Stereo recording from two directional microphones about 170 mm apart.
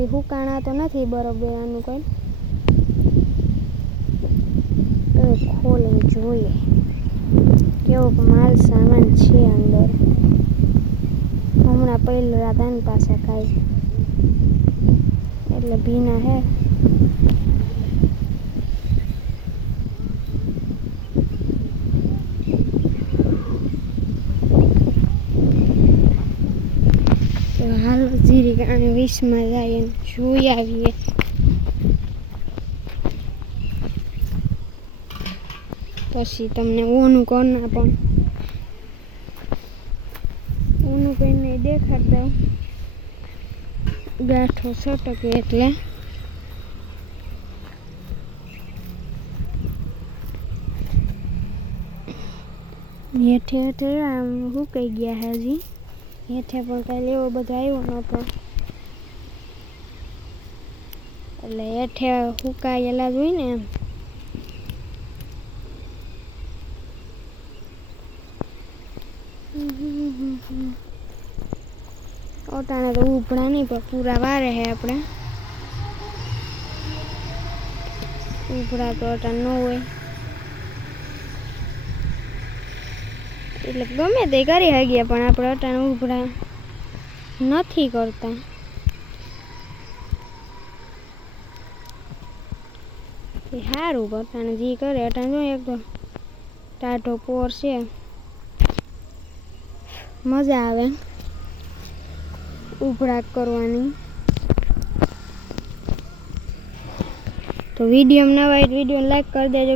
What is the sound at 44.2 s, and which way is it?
Speech, 85° right.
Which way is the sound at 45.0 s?
55° right (ahead or behind).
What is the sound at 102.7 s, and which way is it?
Speech, 20° left (ahead or behind).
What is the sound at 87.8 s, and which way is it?
Speech, centre (ahead or behind).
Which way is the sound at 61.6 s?
5° right (ahead or behind).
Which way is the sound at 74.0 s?
10° right (ahead or behind).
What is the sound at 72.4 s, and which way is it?
Speech, 15° right (ahead or behind).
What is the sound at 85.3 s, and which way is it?
Speech, centre (ahead or behind).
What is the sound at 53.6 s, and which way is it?
Speech, 15° right (ahead or behind).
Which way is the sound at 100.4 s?
25° right (ahead or behind).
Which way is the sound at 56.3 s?
40° right (ahead or behind).